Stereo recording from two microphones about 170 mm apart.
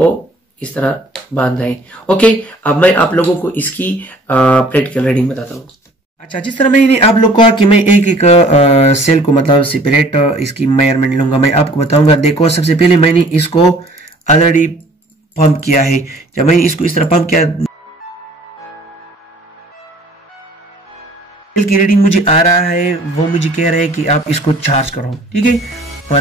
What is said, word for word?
ओ इस तरह बांधना है। ओके, अब मैं आप लोगों को इसकी प्रैक्टिकल रीडिंग बताता हूँ। अच्छा, जिस तरह मैंने आप लोग कहा कि मैं एक एक आ, सेल को मतलब सेपरेट इसकी मेजरमेंट लूंगा, मैं आपको बताऊंगा। देखो, सबसे पहले मैंने इसको ऑलरेडी पंप किया है। जब मैंने इसको इस तरह पंप किया, सेल की रीडिंग मुझे आ रहा है, वो मुझे कह रहा है कि आप इसको चार्ज करो। ठीक है,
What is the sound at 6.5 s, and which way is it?
Speech, 30° left (ahead or behind).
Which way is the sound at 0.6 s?
5° left (ahead or behind).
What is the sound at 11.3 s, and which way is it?
Speech, 35° left (ahead or behind).